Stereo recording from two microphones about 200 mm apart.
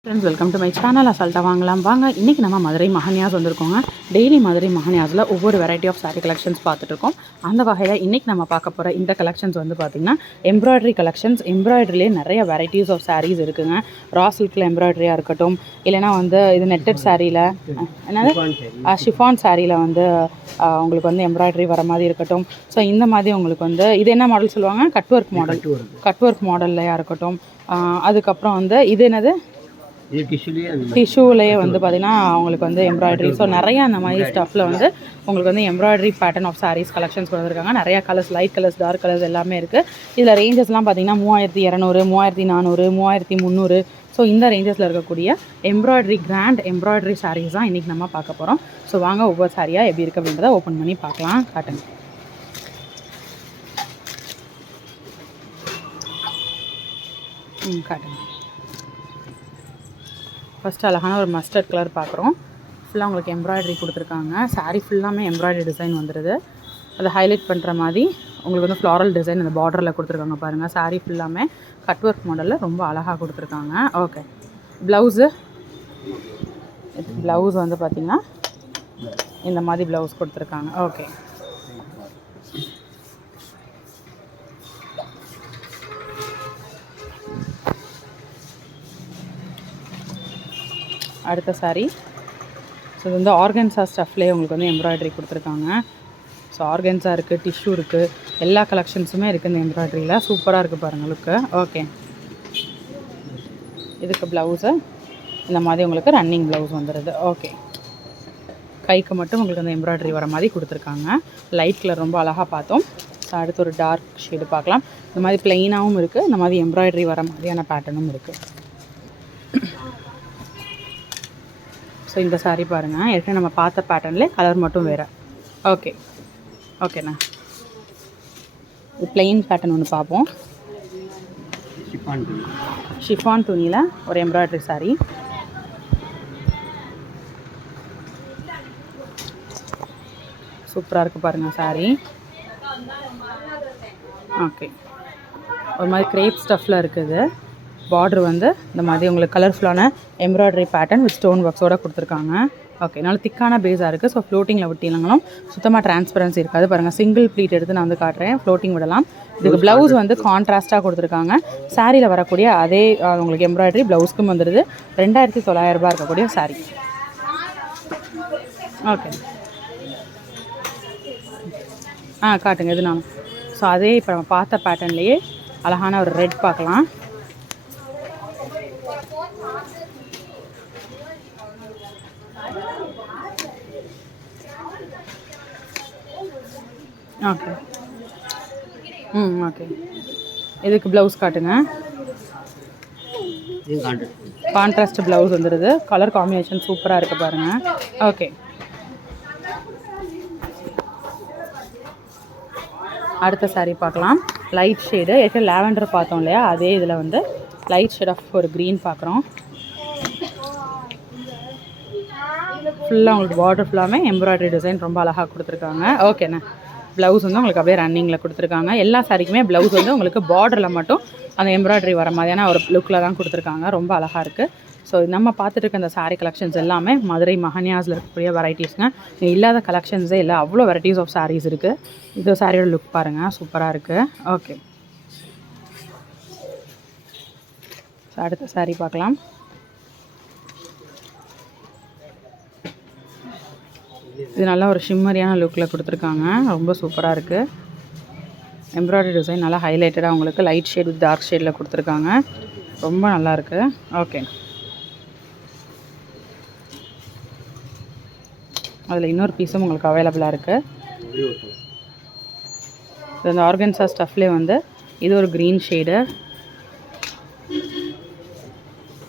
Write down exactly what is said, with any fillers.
Friends, welcome to my channel. அசால்ட்டாக வாங்கலாம் வாங்க. இன்றைக்கி நம்ம மதுரை மஹன்யாஸ் வந்திருக்கோங்க. டெய்லி மதுரை மஹன்யாஸில் ஒவ்வொரு வெரைட்டி ஆஃப் சாரீ கலெக்ஷன்ஸ் பார்த்துட்ருக்கோம். அந்த வகையில் இன்றைக்கி நம்ம பார்க்க போகிற இந்த கலெக்ஷன்ஸ் வந்து பார்த்திங்கன்னா எம்ப்ராய்டரி கலெக்ஷன்ஸ். எம்ப்ராய்டரிலே நிறைய வெரைட்டிஸ் ஆஃப் சாரீஸ் இருக்குதுங்க. ரா சில்கில் எம்ப்ராய்டரியாக இருக்கட்டும், இல்லைனா வந்து இது நெட்டட் சாரியில் என்னது ஷிஃபான் சாரியில் வந்து உங்களுக்கு வந்து எம்ப்ராய்டரி வர மாதிரி இருக்கட்டும். ஸோ இந்த மாதிரி உங்களுக்கு வந்து இது என்ன மாடல் சொல்லுவாங்க, cut work model, cut work மாடல்லையாக இருக்கட்டும். அதுக்கப்புறம் வந்து இது என்னது டிஷ்யூலேயே வந்து பார்த்திங்கன்னா அவங்களுக்கு வந்து எம்ப்ராய்டரி. ஸோ நிறையா அந்த மாதிரி ஸ்டஃப்பில் வந்து உங்களுக்கு வந்து embroidery pattern of saris collections கொடுத்துருக்காங்க. நிறையா colours, light colours, dark colours எல்லாமே இருக்குது. இதில் ரேஞ்சஸ்லாம் பார்த்திங்கன்னா மூவாயிரத்தி இரநூறு மூவாயிரத்தி நானூறு மூவாயிரத்தி முந்நூறு ஸோ இந்த ரேஞ்சஸில் இருக்கக்கூடிய எம்ப்ராய்டரி, கிராண்ட் எம்ப்ராய்டரி சாரீஸ் தான் இன்றைக்கி நம்ம பார்க்க போகிறோம். ஸோ வாங்க ஒவ்வொரு சாரியாக எப்படி இருக்குது அப்படின்றத ஓப்பன் பண்ணி பார்க்கலாம். காட்டுங்க. ம் காட்டுங்க. ஃபஸ்ட்டு அழகான ஒரு மஸ்டர்ட் கலர் பார்க்குறோம். ஃபுல்லாக உங்களுக்கு எம்ப்ராய்டரி கொடுத்துருக்காங்க. சாரீ ஃபுல்லாமே எம்ப்ராய்டரி டிசைன் வந்துடுது. அதை ஹைலைட் பண்ணுற மாதிரி உங்களுக்கு வந்து ஃப்ளாரல் டிசைன் அந்த பார்டரில் கொடுத்துருக்காங்க பாருங்கள். சாரீ ஃபுல்லாமே கட் ஒர்க் மாடலில் ரொம்ப அழகாக கொடுத்துருக்காங்க. ஓகே, ப்ளவுஸு ப்ளவுஸ் வந்து பார்த்திங்கன்னா இந்த மாதிரி ப்ளவுஸ் கொடுத்துருக்காங்க. ஓகே, அடுத்த சாரீ. ஸோ இது வந்து ஆர்கன்ஸா ஸ்டஃப்லேயே உங்களுக்கு வந்து எம்ப்ராய்டரி கொடுத்துருக்காங்க. ஸோ ஆர்கன்ஸா இருக்குது, டிஷ்யூ இருக்குது, எல்லா கலெக்ஷன்ஸுமே இருக்குது இந்த எம்ப்ராய்டரியில். சூப்பராக இருக்குது பாருங்கள் லுக்கு. ஓகே, இதுக்கு ப்ளவுஸு இந்த மாதிரி உங்களுக்கு ரன்னிங் ப்ளவுஸ் வந்துடுது. ஓகே, கைக்கு மட்டும் உங்களுக்கு அந்த எம்ப்ராய்டரி வர மாதிரி கொடுத்துருக்காங்க. லைட் கலர் ரொம்ப அழகாக பார்த்தோம். ஸோ அடுத்து ஒரு டார்க் ஷேடு பார்க்கலாம். இந்த மாதிரி ப்ளெயினாகவும் இருக்குது, இந்த மாதிரி எம்ப்ராய்டரி வர மாதிரியான பேட்டர்னும் இருக்குது. ஸோ இந்த சாரீ பாருங்கள், ஏற்கனவே நம்ம பார்த்த பேட்டர்னில் கலர் மட்டும் வேறு. ஓகே ஓகேண்ணா, இது பிளெயின் பேட்டர்ன் ஒன்று பார்ப்போம். ஷிஃபான் ஷிஃபான் துணியில் ஒரு எம்ப்ராய்டரி சாரீ. சூப்பராக இருக்குது பாருங்கள் சாரீ. ஓகே, ஒரு மாதிரி கிரேப் ஸ்டஃப்பில் இருக்குது. பார்டர் வந்து இந்த மாதிரி உங்களுக்கு கலர்ஃபுல்லான எம்ப்ராய்டரி பேட்டர்ன் வித் ஸ்டோன் ஒர்க்ஸோடு கொடுத்துருக்காங்க. ஓகே, நல்ல திக்கான பேஸாக இருக்குது. ஸோ ஃப்ளோட்டிங்கில் விட்டிங்கனாலும் சுத்தமாக டிரான்ஸ்பரன்சி இருக்காது. பாருங்கள், சிங்கிள் ப்ளீட் எடுத்து நான் வந்து காட்டுறேன். ஃப்ளோட்டிங் விடலாம். இதுக்கு ப்ளவுஸ் வந்து கான்ட்ராஸ்ட்டாக கொடுத்துருக்காங்க. சாரியில் வரக்கூடிய அதே உங்களுக்கு எம்ப்ராய்டரி ப்ளவுஸ்க்கும் வந்துடுது. ரெண்டாயிரத்தி தொள்ளாயிரம் ரூபாய் இருக்கக்கூடிய சாரீ. ஓகே, ஆ காட்டுங்க இது நான். ஸோ அதே இப்போ நம்ம பார்த்த பேட்டர்ன்லேயே அழகான ஒரு ரெட் பார்க்கலாம். ஓகே, ம் ஓகே, இதுக்கு ப்ளவுஸ் காட்டுங்க. கான்ட்ராஸ்ட் ப்ளவுஸ் வந்துடுது. கலர் காம்பினேஷன் சூப்பராக இருக்குது பாருங்கள். ஓகே, அடுத்த சாரீ பார்க்கலாம். லைட் ஷேடு, ஏற்கனவே லாவெண்டர் பார்த்தோம் இல்லையா, அதே இதில் வந்து லைட் ஷேட் ஆஃப் ஒரு க்ரீன் பார்க்குறோம். ஃபுல்லாக உங்களுக்கு பார்டர் ஃபுல்லாமே எம்ப்ராய்டரி டிசைன் ரொம்ப அழகாக கொடுத்துருக்காங்க. ஓகேண்ணா, ப்ளவுஸ் வந்து உங்களுக்கு அப்படியே ரன்னிங்கில் கொடுத்துருக்காங்க. எல்லா சாரிக்குமே ப்ளவுஸ் வந்து உங்களுக்கு பார்டரில் மட்டும் அந்த எம்ப்ராய்டரி வர மாதிரியான ஒரு லுக்கில் தான் கொடுத்துருக்காங்க. ரொம்ப அழகாக இருக்குது. ஸோ நம்ம பார்த்துட்டு இருக்க இந்த சாரீ கலெக்ஷன்ஸ் எல்லாமே மதுரை மஹன்யாஸில் இருக்கக்கூடிய வெரைட்டிஸ்ங்க. இல்லாத கலெக்ஷன்ஸே இல்லை, அவ்வளோ வெரைட்டிஸ் ஆஃப் சாரீஸ் இருக்குது. இது சாரியோட லுக் பாருங்கள், சூப்பராக இருக்குது. ஓகே, ஸோ அடுத்த சாரீ பார்க்கலாம். இது நல்லா ஒரு ஷிம்மரியான லுக்கில் கொடுத்துருக்காங்க. ரொம்ப சூப்பராக இருக்குது. எம்ப்ராய்டரி டிசைன் நல்லா ஹைலைட்டடாக உங்களுக்கு லைட் ஷேட் வித் டார்க் ஷேடில் கொடுத்துருக்காங்க. ரொம்ப நல்லாயிருக்கு. ஓகே, அதில் இன்னொரு பீஸும் உங்களுக்கு அவைலபிளாக இருக்குது. இது அந்த ஆர்கன்ஸா ஸ்டஃப்லேயே வந்து இது ஒரு க்ரீன் ஷேடு.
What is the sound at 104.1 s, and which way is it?
Speech, 10° left (ahead or behind).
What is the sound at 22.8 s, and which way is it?
Speech, 10° left (ahead or behind).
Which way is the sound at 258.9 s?
5° left (ahead or behind).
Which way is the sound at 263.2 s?
5° left (ahead or behind).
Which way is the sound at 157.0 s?
10° left (ahead or behind).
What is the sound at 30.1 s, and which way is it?
Speech, 5° right (ahead or behind).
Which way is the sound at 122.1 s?
10° left (ahead or behind).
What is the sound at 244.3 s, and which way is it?
Speech, 5° left (ahead or behind).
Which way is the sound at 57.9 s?
Centre (ahead or behind).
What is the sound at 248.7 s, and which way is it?
Speech, 10° left (ahead or behind).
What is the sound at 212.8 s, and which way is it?
Speech, 10° left (ahead or behind).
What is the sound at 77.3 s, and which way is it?
Speech, 20° left (ahead or behind).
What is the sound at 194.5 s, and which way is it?
Speech, 5° left (ahead or behind).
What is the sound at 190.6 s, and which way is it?
Speech, 5° left (ahead or behind).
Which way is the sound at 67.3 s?
15° left (ahead or behind).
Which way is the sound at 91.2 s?
15° left (ahead or behind).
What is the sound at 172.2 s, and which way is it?
Speech, centre (ahead or behind).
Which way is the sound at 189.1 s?
5° left (ahead or behind).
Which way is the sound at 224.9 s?
10° left (ahead or behind).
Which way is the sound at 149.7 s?
20° left (ahead or behind).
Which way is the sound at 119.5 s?
10° left (ahead or behind).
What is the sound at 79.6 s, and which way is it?
Speech, 20° left (ahead or behind).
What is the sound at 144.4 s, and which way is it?
Speech, 15° left (ahead or behind).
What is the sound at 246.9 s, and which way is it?
Speech, 10° left (ahead or behind).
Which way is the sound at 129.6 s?
Centre (ahead or behind).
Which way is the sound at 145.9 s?
20° left (ahead or behind).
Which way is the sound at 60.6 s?
15° left (ahead or behind).